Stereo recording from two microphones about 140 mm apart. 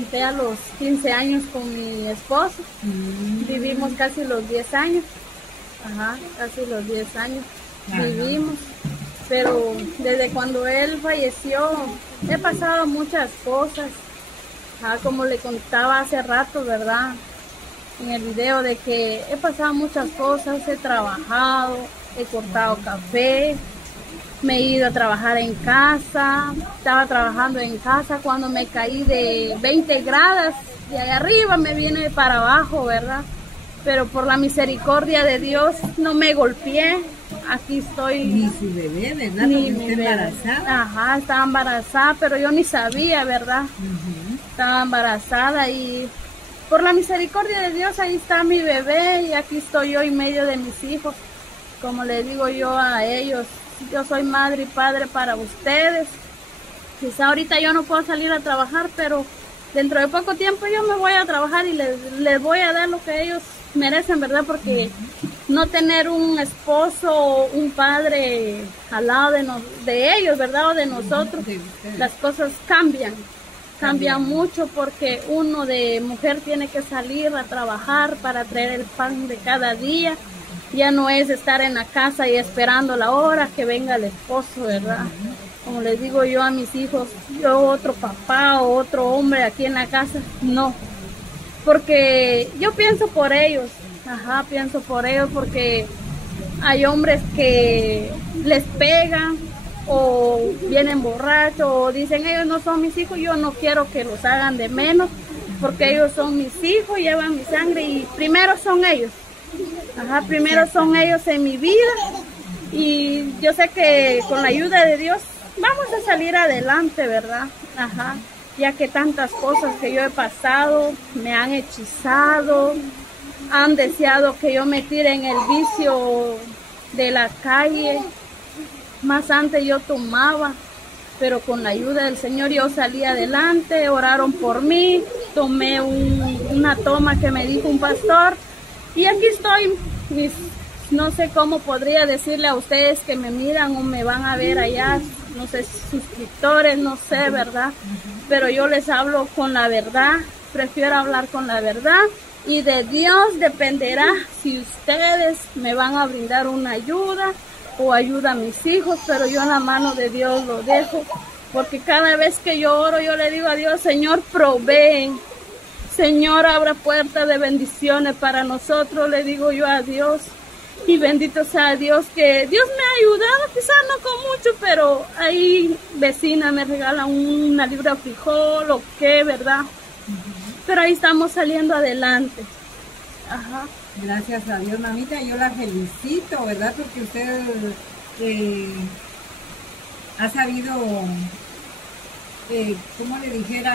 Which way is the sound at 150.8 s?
15° right (ahead or behind).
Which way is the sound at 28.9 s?
30° left (ahead or behind).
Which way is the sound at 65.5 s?
5° right (ahead or behind).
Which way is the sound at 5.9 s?
10° right (ahead or behind).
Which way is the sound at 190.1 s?
90° left.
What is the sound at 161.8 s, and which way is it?
Speech, 15° right (ahead or behind).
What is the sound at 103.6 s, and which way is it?
Speech, 20° right (ahead or behind).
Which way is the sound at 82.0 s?
25° right (ahead or behind).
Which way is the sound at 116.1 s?
10° right (ahead or behind).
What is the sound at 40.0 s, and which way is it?
A woman's voice, 90° left.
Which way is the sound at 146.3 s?
15° right (ahead or behind).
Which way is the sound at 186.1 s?
90° left.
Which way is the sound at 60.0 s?
Centre (ahead or behind).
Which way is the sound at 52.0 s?
15° right (ahead or behind).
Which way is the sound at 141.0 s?
20° right (ahead or behind).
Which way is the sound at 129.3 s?
20° right (ahead or behind).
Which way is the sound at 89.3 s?
10° right (ahead or behind).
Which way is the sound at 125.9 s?
20° left (ahead or behind).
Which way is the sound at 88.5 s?
15° left (ahead or behind).